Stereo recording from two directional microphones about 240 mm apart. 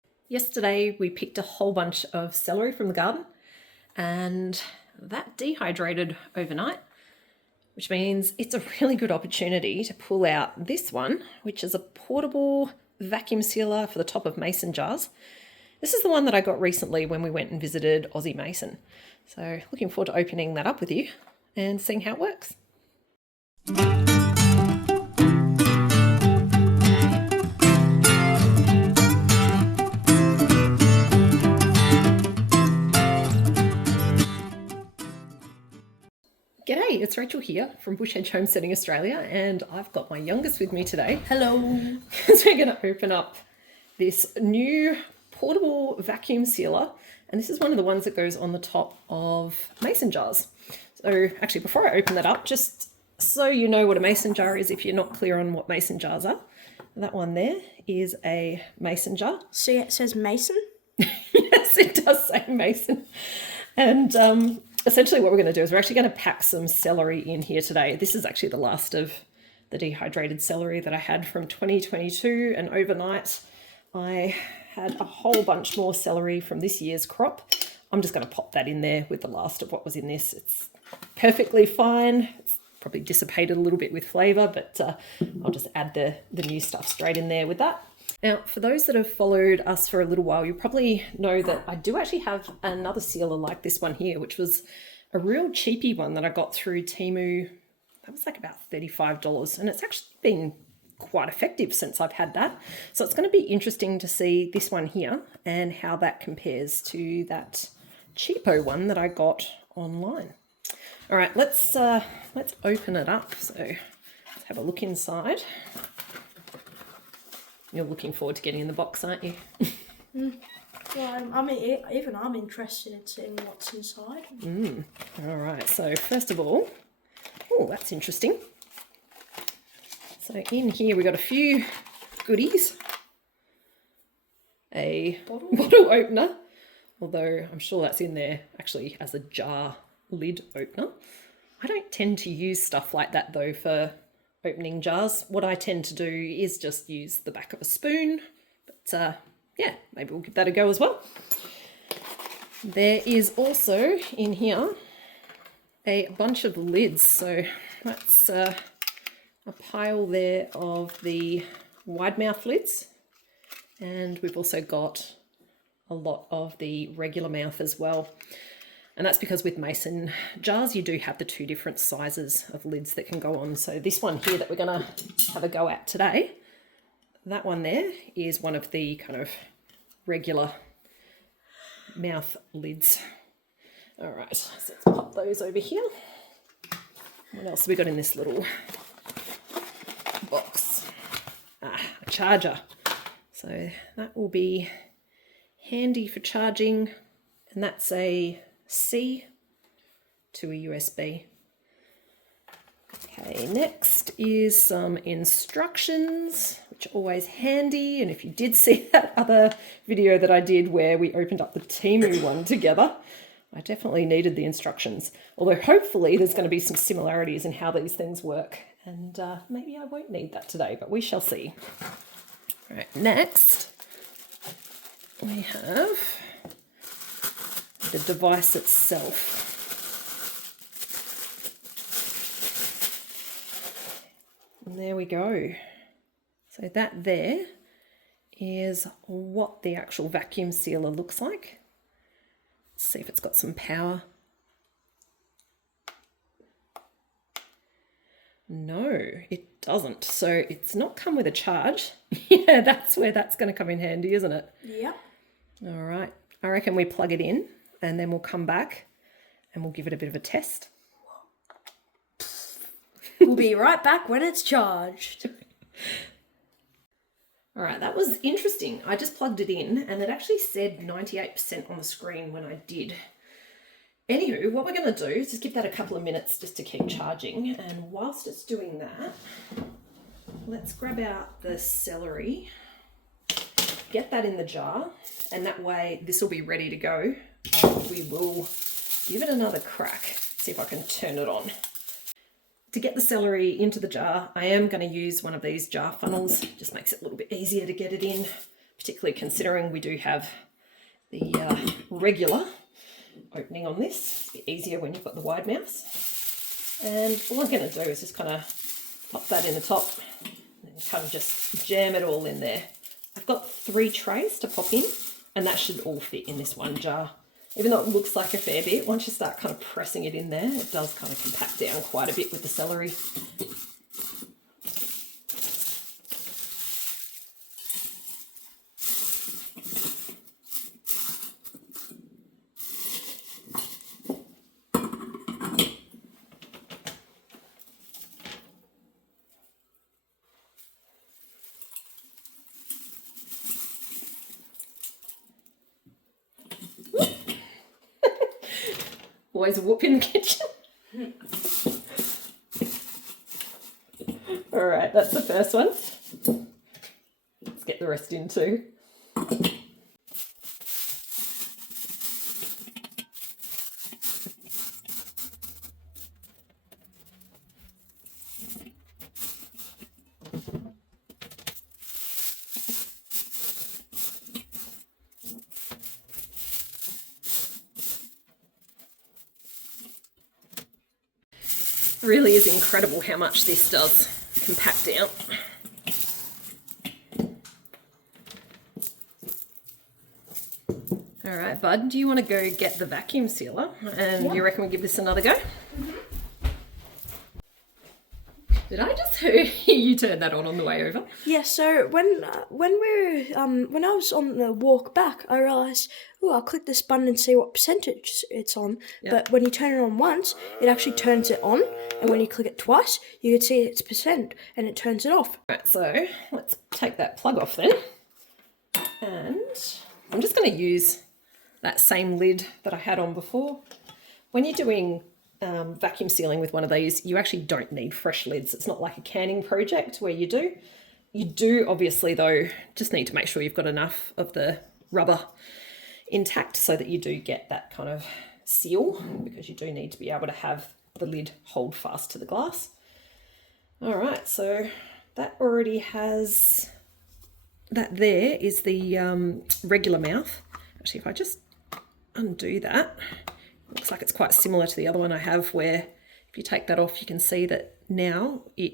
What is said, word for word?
Yesterday we picked a whole bunch of celery from the garden and that dehydrated overnight, which means it's a really good opportunity to pull out this one, which is a portable vacuum sealer for the top of mason jars. This is the one that I got recently when we went and visited Aussie Mason. So looking forward to opening that up with you and seeing how it works. G'day, it's Rachel here from Bush Edge Homesteading Australia, and I've got my youngest with me today. Hello! Because we're going to open up this new portable vacuum sealer, and this is one of the ones that goes on the top of mason jars. So actually, before I open that up, just so you know what a mason jar is, if you're not clear on what mason jars are, that one there is a mason jar. See, it says mason? Yes, it does say mason. And um, essentially what we're going to do is we're actually going to pack some celery in here today. This is actually the last of the dehydrated celery that I had from twenty twenty-two, and overnight I had a whole bunch more celery from this year's crop. I'm just going to pop that in there with the last of what was in this. It's perfectly fine. It's probably dissipated a little bit with flavour, but uh, I'll just add the, the new stuff straight in there with that. Now, for those that have followed us for a little while, you probably know that I do actually have another sealer like this one here, which was a real cheapy one that I got through Temu. That was like about thirty-five dollars, and it's actually been quite effective since I've had that. So it's going to be interesting to see this one here and how that compares to that cheapo one that I got online. All right, let's uh, let's open it up. So let's have a look inside. You're looking forward to getting in the box, aren't you? mm. Well, I mean, even I'm interested in seeing what's inside. Mm. All right, so first of all, oh, that's interesting. So in here we got a few goodies. A bottle, bottle opener, although I'm sure that's in there actually as a jar lid opener. I don't tend to use stuff like that though for opening jars. What I tend to do is just use the back of a spoon, but uh, yeah, maybe we'll give that a go as well. There is also in here a bunch of lids. So that's uh, a pile there of the wide mouth lids, and we've also got a lot of the regular mouth as well. And that's because with mason jars, you do have the two different sizes of lids that can go on. So this one here that we're going to have a go at today, that one there is one of the kind of regular mouth lids. All right, so let's pop those over here. What else have we got in this little box? Ah, a charger. So that will be handy for charging, and that's a C to a U S B. Okay, next is some instructions, which are always handy. And if you did see that other video that I did where we opened up the Temu one together, I definitely needed the instructions. Although hopefully there's going to be some similarities in how these things work. And uh, maybe I won't need that today, but we shall see. All right, next we have the device itself. And there we go. So that there is what the actual vacuum sealer looks like. Let's see if it's got some power. No, it doesn't. So it's not come with a charge. Yeah, that's where that's going to come in handy, isn't it? Yep. All right. I reckon we plug it in and then we'll come back and we'll give it a bit of a test. We'll be right back when it's charged. All right, that was interesting. I just plugged it in and it actually said ninety-eight percent on the screen when I did. Anywho, what we're going to do is just give that a couple of minutes just to keep charging. And whilst it's doing that, let's grab out the celery, get that in the jar, and that way this will be ready to go. And we will give it another crack. See if I can turn it on. To get the celery into the jar, I am going to use one of these jar funnels. Just makes it a little bit easier to get it in, particularly considering we do have the uh, regular opening on this. It's a bit easier when you've got the wide mouths. And all I'm going to do is just kind of pop that in the top and kind of just jam it all in there. I've got three trays to pop in and that should all fit in this one jar. Even though it looks like a fair bit, once you start kind of pressing it in there, it does kind of compact down quite a bit with the celery. Always a whoop in the kitchen. All right, that's the first one. Let's get the rest in too. Really is incredible how much this does compact down. All right, bud, do you want to go get the vacuum sealer and yeah. You reckon we give this another go? Mm-hmm. Did I just hear you turn that on on the way over? Yeah, so when uh, when we were, um when I was on the walk back, I realised, oh, I'll click this button and see what percentage it's on. Yep. But when you turn it on once, it actually turns it on, and when you click it twice, you can see its percent, and it turns it off. Right, so let's take that plug off then, and I'm just going to use that same lid that I had on before. When you're doing Um, vacuum sealing with one of these, you actually don't need fresh lids. It's not like a canning project where you do. You do obviously though just need to make sure you've got enough of the rubber intact so that you do get that kind of seal, because you do need to be able to have the lid hold fast to the glass. All right, so that already has, that there is the um, regular mouth. Actually, if I just undo that, looks like it's quite similar to the other one I have, where if you take that off, you can see that now it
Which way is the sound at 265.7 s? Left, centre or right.
Right.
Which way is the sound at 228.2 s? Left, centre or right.
Right.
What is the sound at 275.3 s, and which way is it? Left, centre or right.
Speech, right.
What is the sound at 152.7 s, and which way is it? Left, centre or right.
Speech, right.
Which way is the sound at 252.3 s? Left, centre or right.
Right.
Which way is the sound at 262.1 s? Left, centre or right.
Left.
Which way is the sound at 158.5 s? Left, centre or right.
Centre.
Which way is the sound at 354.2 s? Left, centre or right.
Centre.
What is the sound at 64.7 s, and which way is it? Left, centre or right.
Speech, right.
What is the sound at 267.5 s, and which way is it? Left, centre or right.
A woman's voice, right.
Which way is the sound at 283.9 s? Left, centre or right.
Right.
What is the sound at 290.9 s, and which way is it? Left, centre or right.
Speech, right.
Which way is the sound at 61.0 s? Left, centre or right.
Right.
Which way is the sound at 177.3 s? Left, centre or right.
Right.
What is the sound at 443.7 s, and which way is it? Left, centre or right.
Speech, right.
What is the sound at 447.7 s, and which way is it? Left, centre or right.
Speech, right.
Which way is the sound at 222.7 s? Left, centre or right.
Right.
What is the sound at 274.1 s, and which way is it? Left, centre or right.
A woman's voice, right.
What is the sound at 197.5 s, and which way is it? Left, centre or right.
Speech, right.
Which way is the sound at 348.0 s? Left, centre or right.
Right.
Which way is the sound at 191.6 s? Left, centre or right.
Right.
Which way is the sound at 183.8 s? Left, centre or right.
Right.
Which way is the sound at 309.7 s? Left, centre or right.
Right.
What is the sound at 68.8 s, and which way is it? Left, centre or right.
Speech, right.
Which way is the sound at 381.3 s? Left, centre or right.
Right.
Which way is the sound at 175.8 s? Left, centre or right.
Right.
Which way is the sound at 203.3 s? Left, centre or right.
Right.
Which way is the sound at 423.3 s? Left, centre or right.
Right.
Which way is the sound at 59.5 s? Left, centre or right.
Left.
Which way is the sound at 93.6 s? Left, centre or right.
Right.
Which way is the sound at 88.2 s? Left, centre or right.
Right.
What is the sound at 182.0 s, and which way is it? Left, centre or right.
Speech, right.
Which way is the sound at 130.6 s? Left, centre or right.
Right.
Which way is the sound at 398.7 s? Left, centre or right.
Right.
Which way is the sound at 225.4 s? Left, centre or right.
Right.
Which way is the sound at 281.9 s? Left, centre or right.
Right.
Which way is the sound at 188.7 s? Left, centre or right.
Centre.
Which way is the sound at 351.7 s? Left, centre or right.
Centre.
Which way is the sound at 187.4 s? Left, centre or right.
Right.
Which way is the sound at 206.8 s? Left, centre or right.
Right.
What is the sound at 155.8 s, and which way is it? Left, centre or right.
Speech, right.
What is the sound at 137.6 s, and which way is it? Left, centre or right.
Speech, right.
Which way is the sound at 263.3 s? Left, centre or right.
Left.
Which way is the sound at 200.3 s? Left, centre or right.
Right.